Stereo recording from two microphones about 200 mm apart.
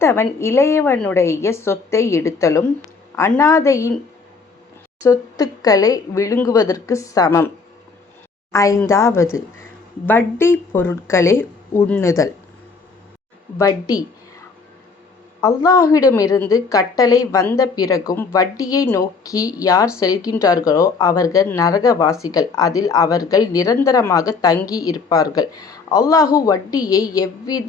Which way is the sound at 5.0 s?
20° left (ahead or behind).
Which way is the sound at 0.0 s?
15° left (ahead or behind).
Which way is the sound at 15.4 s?
15° left (ahead or behind).